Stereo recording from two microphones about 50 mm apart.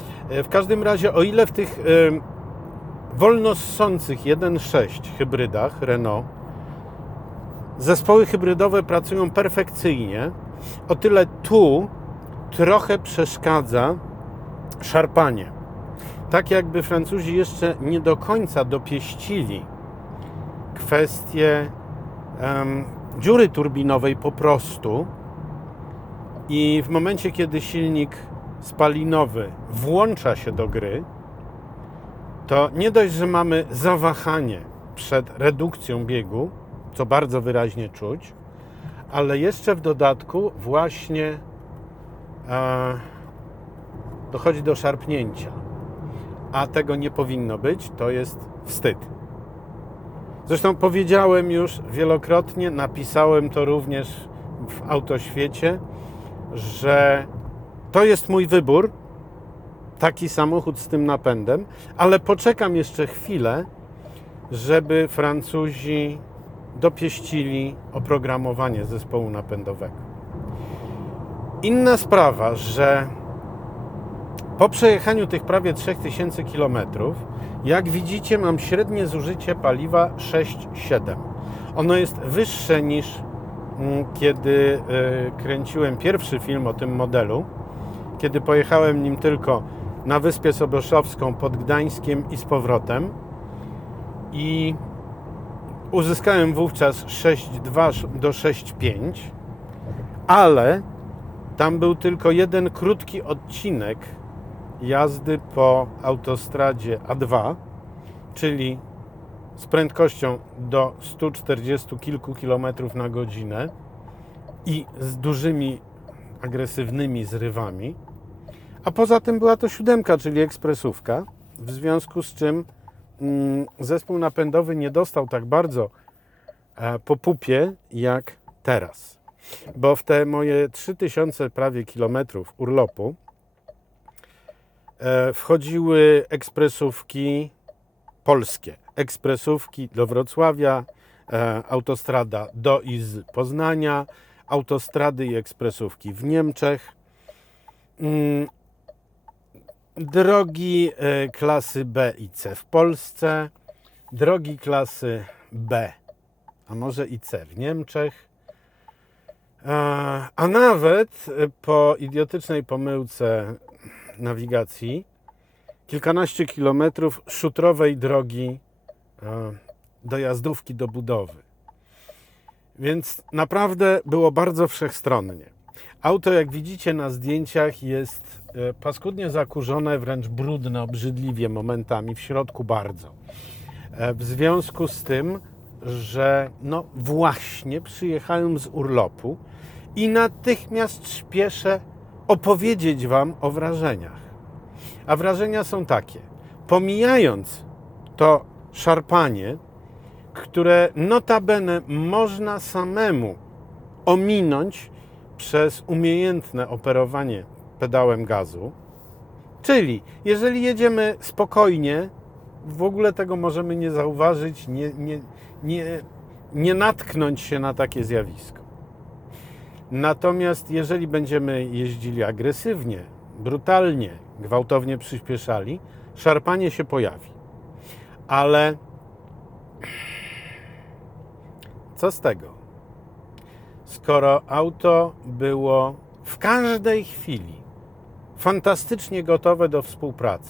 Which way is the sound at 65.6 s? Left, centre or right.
Centre.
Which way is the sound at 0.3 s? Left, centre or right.
Centre.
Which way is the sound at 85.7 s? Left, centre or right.
Centre.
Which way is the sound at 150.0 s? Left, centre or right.
Centre.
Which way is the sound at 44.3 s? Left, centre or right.
Centre.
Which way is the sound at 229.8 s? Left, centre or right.
Centre.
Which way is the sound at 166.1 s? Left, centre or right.
Centre.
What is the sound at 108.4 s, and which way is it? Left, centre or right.
Speech, centre.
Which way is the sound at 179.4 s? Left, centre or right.
Centre.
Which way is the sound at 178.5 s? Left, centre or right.
Centre.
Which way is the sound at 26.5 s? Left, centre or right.
Centre.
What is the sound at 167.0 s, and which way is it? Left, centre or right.
Speech, centre.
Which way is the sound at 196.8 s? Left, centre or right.
Centre.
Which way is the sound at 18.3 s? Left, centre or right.
Centre.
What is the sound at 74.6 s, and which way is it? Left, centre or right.
Speech, centre.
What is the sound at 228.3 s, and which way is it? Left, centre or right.
Speech, centre.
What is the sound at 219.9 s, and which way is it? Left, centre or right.
Speech, centre.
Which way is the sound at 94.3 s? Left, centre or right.
Centre.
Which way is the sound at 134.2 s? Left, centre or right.
Centre.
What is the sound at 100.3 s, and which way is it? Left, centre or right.
Speech, centre.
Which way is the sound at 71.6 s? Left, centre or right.
Centre.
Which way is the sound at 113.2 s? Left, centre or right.
Centre.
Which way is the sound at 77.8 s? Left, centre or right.
Centre.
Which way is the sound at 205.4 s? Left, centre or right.
Centre.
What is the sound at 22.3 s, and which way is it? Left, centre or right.
Speech, centre.